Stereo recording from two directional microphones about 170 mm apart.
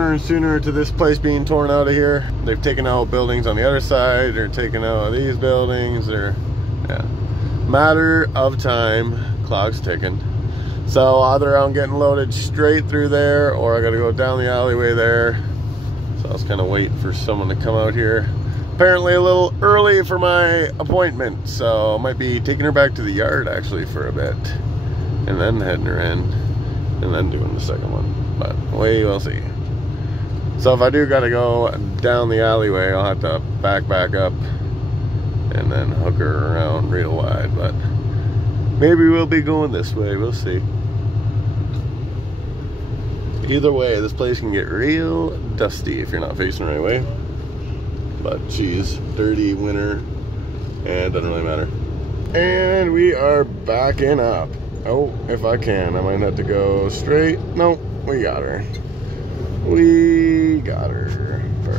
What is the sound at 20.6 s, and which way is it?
Speech, 30° right (ahead or behind).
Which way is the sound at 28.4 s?
25° right (ahead or behind).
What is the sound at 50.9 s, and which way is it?
Speech, 45° right (ahead or behind).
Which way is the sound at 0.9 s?
20° right (ahead or behind).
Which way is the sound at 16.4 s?
30° right (ahead or behind).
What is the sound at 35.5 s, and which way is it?
Speech, 15° right (ahead or behind).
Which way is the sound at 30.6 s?
20° right (ahead or behind).